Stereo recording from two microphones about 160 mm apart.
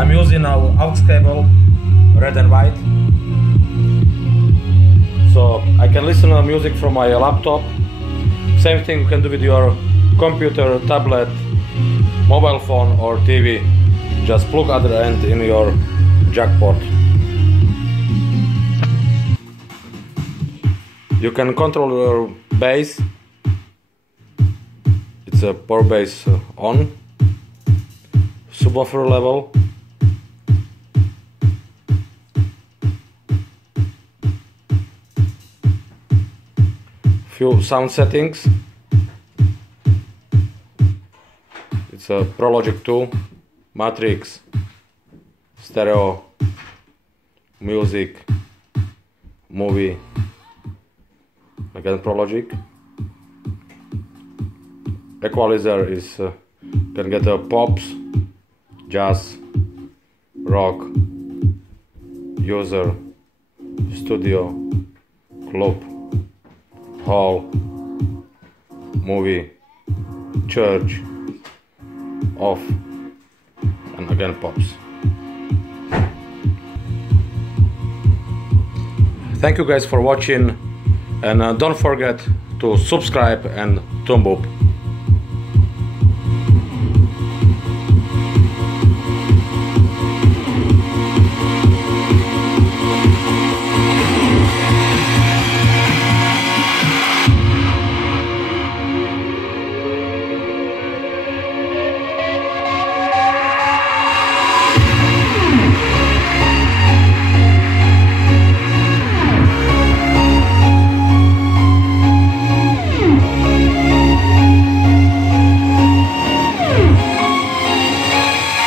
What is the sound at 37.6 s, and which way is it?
Speech, 5° right (ahead or behind).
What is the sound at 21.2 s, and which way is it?
Speech, 5° right (ahead or behind).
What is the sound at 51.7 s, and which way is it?
Speech, 10° right (ahead or behind).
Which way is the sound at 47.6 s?
5° right (ahead or behind).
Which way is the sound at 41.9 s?
5° right (ahead or behind).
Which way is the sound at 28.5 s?
5° right (ahead or behind).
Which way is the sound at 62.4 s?
10° right (ahead or behind).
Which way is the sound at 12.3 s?
5° left (ahead or behind).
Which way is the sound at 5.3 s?
15° left (ahead or behind).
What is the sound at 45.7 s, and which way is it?
Speech, 5° right (ahead or behind).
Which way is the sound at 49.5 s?
5° right (ahead or behind).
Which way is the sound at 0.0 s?
5° left (ahead or behind).